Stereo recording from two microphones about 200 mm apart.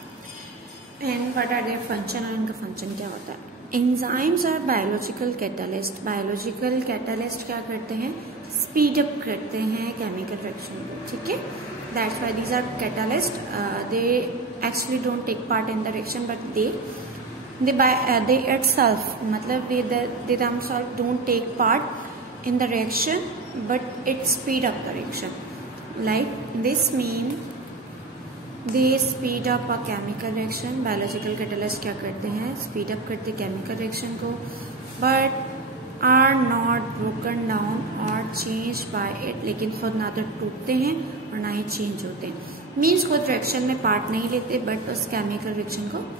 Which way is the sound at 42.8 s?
50° right (ahead or behind).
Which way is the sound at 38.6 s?
45° right (ahead or behind).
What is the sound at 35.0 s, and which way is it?
A woman's voice, 50° right (ahead or behind).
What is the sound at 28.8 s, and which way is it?
A woman's voice, 50° right (ahead or behind).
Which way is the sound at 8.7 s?
50° right (ahead or behind).